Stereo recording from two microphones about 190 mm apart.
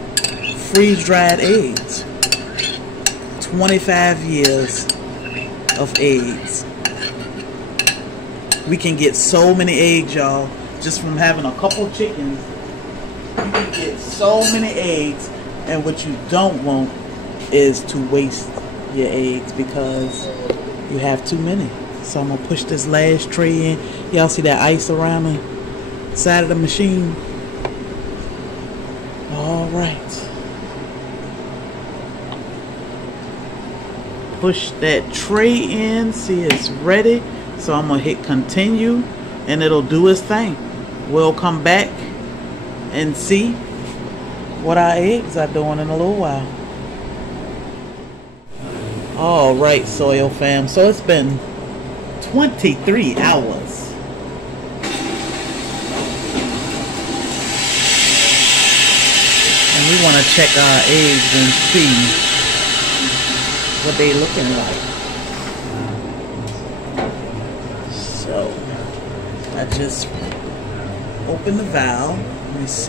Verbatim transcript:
freeze-dried eggs. twenty-five years of eggs. We can get so many eggs, y'all, just from having a couple chickens. You can get so many eggs, and what you don't want is to waste your eggs because you have too many. So I'm gonna push this last tray in. Y'all see that ice around the side of the machine? All right. Push that tray in. See, it's ready. So I'm gonna hit continue, and it'll do its thing. We'll come back and see what our eggs are doing in a little while. All right, Soil Fam. So it's been twenty-three hours. And we want to check our eggs and see what they looking like. So I just opened the valve. Let me see.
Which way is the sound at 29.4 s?
25° left (ahead or behind).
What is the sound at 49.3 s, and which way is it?
Speech, 30° right (ahead or behind).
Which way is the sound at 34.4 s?
5° left (ahead or behind).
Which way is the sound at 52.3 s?
45° right (ahead or behind).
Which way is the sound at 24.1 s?
30° left (ahead or behind).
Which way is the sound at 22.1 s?
50° left (ahead or behind).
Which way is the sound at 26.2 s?
50° left (ahead or behind).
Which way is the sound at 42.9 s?
Centre (ahead or behind).